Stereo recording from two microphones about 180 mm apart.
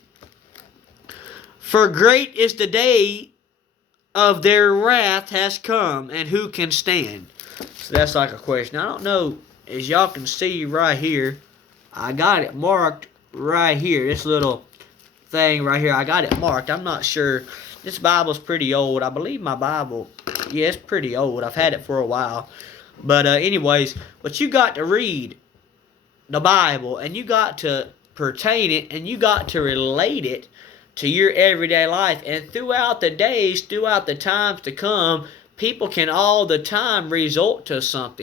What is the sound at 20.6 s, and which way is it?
Speech, 15° right (ahead or behind).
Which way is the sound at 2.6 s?
10° right (ahead or behind).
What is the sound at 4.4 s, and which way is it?
Speech, 10° right (ahead or behind).